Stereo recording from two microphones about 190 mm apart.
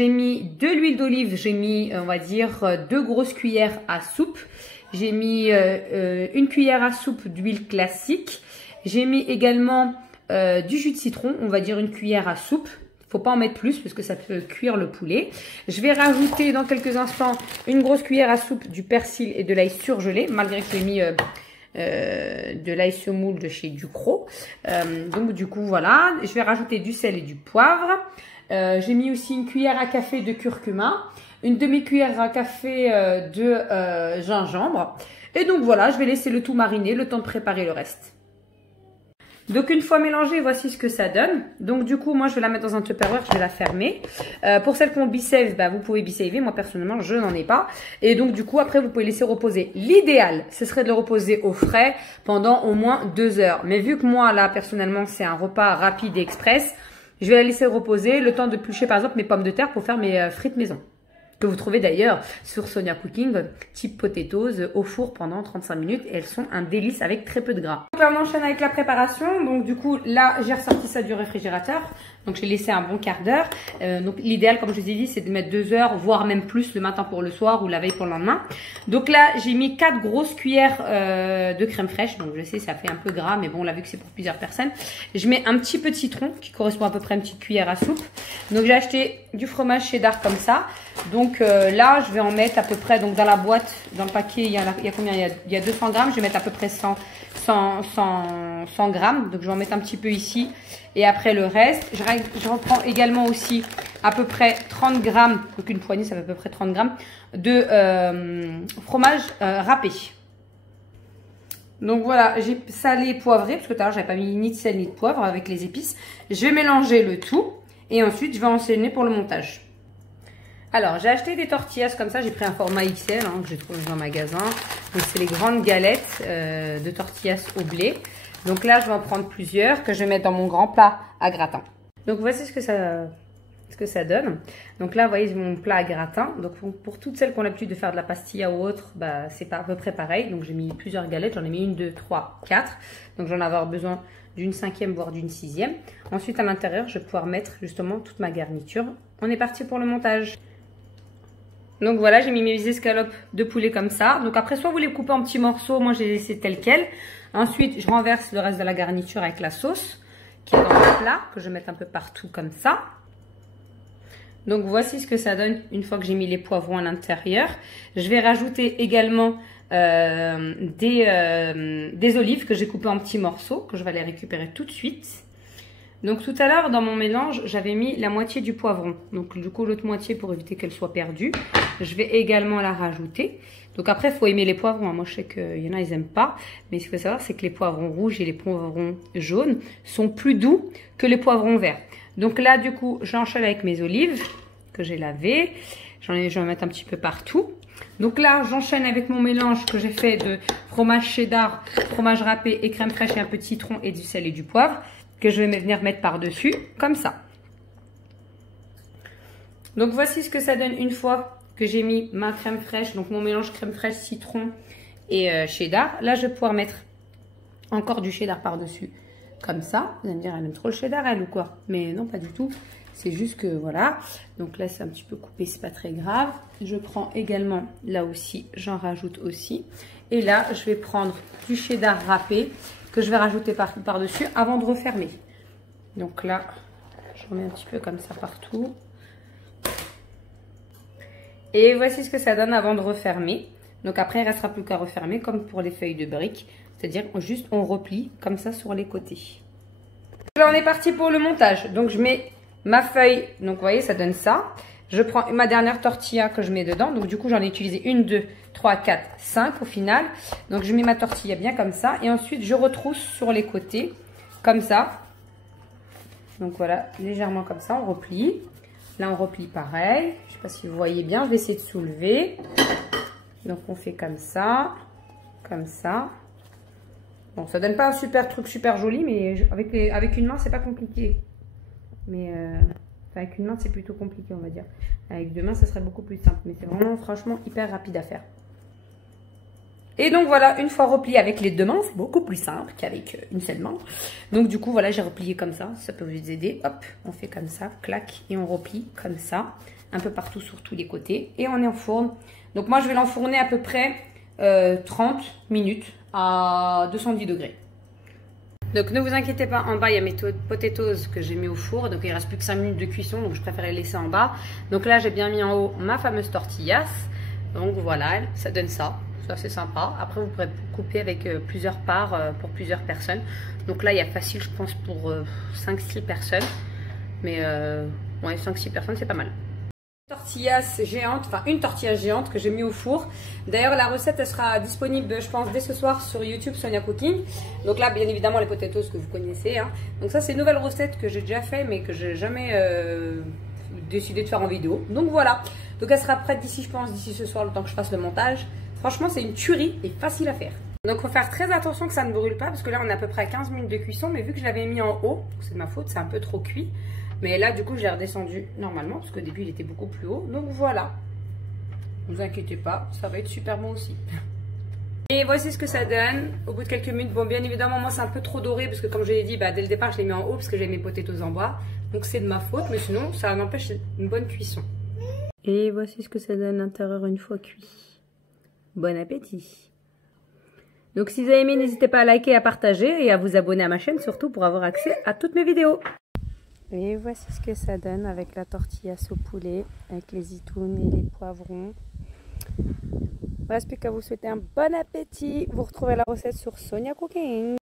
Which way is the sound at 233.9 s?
10° right (ahead or behind).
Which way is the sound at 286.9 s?
20° left (ahead or behind).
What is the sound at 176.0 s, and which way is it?
A woman's voice, 5° left (ahead or behind).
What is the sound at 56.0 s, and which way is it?
Speech, 35° left (ahead or behind).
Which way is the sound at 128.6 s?
10° left (ahead or behind).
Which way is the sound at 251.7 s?
10° right (ahead or behind).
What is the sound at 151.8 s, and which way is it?
A woman's voice, 5° right (ahead or behind).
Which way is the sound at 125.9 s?
5° left (ahead or behind).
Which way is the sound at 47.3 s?
10° left (ahead or behind).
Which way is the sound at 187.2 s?
Centre (ahead or behind).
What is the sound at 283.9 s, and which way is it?
Speech, centre (ahead or behind).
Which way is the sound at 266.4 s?
10° left (ahead or behind).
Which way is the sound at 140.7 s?
5° left (ahead or behind).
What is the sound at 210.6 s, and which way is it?
Speech, 15° left (ahead or behind).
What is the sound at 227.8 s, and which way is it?
A woman's voice, centre (ahead or behind).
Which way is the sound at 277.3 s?
15° left (ahead or behind).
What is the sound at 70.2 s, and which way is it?
A woman's voice, 10° left (ahead or behind).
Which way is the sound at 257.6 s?
5° right (ahead or behind).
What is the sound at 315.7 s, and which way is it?
Speech, 15° left (ahead or behind).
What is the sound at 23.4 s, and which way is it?
A woman's voice, centre (ahead or behind).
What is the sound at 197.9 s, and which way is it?
A woman's voice, 15° left (ahead or behind).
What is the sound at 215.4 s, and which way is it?
A woman's voice, 5° right (ahead or behind).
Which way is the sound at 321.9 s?
Centre (ahead or behind).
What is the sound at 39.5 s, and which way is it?
A woman's voice, 5° left (ahead or behind).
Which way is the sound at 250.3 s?
10° left (ahead or behind).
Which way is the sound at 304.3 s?
Centre (ahead or behind).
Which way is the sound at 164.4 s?
10° left (ahead or behind).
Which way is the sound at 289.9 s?
10° left (ahead or behind).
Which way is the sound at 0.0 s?
Centre (ahead or behind).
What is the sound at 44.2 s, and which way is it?
A woman's voice, centre (ahead or behind).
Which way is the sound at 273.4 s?
15° left (ahead or behind).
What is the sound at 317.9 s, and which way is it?
Speech, centre (ahead or behind).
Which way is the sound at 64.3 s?
5° left (ahead or behind).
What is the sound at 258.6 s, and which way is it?
A woman's voice, 5° left (ahead or behind).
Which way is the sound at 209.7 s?
15° left (ahead or behind).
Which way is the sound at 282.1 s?
5° left (ahead or behind).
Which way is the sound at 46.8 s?
5° right (ahead or behind).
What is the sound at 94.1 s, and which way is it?
Speech, 5° right (ahead or behind).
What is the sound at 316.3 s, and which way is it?
Speech, 5° right (ahead or behind).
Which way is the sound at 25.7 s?
Centre (ahead or behind).